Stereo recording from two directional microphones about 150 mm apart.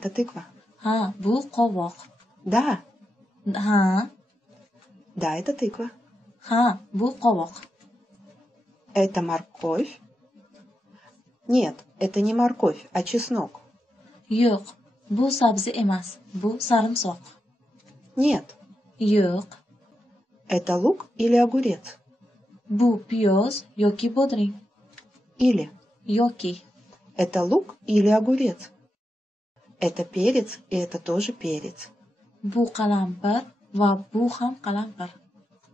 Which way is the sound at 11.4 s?
5° right (ahead or behind).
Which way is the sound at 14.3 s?
40° left (ahead or behind).